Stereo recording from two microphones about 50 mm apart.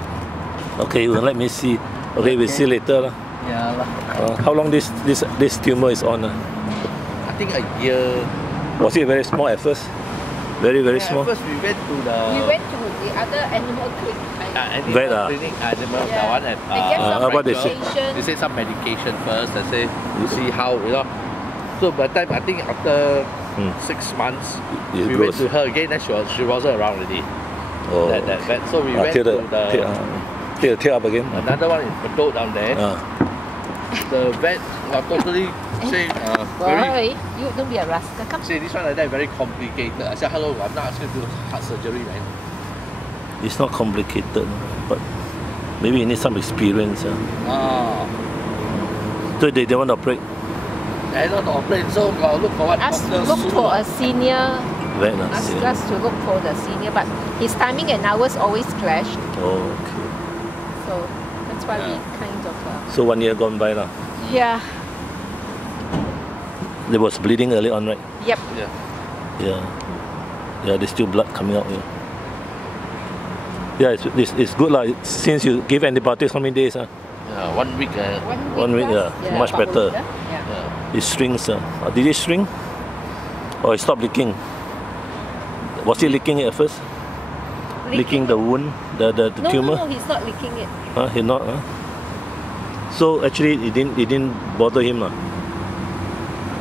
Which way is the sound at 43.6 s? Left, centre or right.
Centre.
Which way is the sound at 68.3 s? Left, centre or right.
Centre.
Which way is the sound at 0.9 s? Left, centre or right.
Centre.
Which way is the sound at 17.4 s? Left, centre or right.
Centre.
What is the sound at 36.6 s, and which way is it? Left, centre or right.
Speech, centre.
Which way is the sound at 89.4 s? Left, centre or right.
Right.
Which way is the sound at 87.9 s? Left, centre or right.
Centre.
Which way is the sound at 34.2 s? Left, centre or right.
Left.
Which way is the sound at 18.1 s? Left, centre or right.
Left.